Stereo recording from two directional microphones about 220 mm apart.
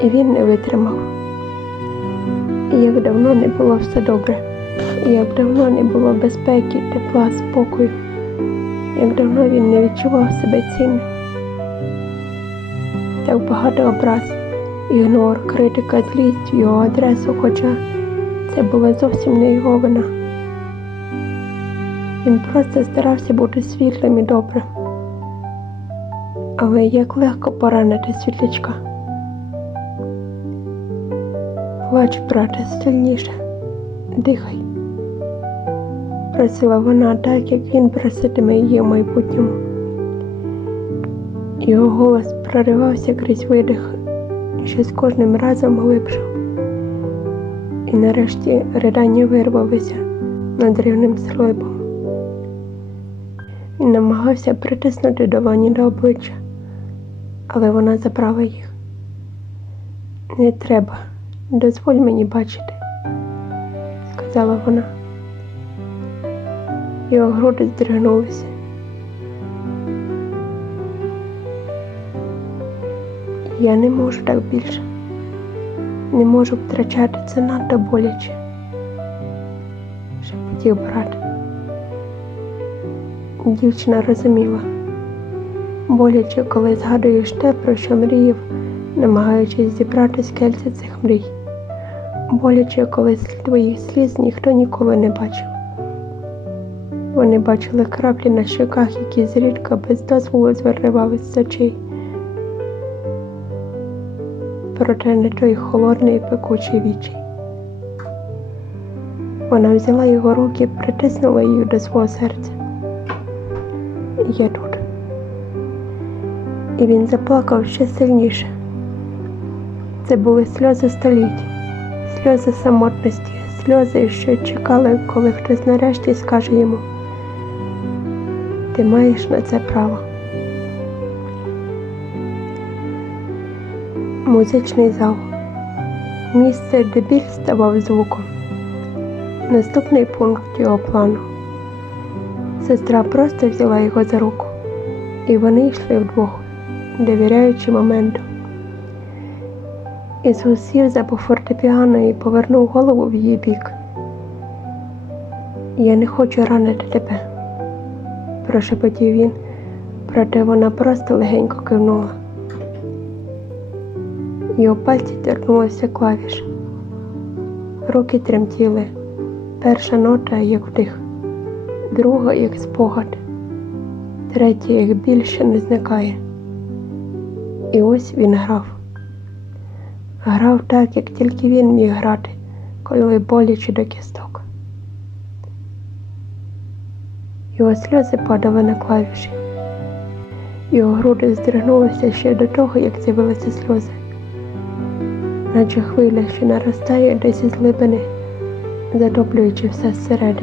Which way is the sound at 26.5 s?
20° left (ahead or behind).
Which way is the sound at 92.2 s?
15° left (ahead or behind).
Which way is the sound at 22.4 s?
20° left (ahead or behind).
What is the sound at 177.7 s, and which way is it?
Speech, 15° left (ahead or behind).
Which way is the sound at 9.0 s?
20° left (ahead or behind).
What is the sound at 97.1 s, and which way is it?
Speech, 15° left (ahead or behind).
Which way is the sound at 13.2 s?
20° left (ahead or behind).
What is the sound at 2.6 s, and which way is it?
Speech, 15° left (ahead or behind).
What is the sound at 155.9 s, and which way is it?
A woman's voice, 15° left (ahead or behind).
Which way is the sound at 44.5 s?
15° left (ahead or behind).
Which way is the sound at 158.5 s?
15° left (ahead or behind).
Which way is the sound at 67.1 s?
15° left (ahead or behind).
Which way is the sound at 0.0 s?
20° left (ahead or behind).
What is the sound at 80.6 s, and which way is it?
Speech, 15° left (ahead or behind).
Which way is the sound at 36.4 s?
15° left (ahead or behind).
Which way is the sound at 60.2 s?
15° left (ahead or behind).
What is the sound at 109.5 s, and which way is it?
Speech, 15° left (ahead or behind).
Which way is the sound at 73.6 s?
15° left (ahead or behind).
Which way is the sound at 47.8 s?
15° left (ahead or behind).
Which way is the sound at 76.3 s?
15° left (ahead or behind).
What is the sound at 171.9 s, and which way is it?
A woman's voice, 15° left (ahead or behind).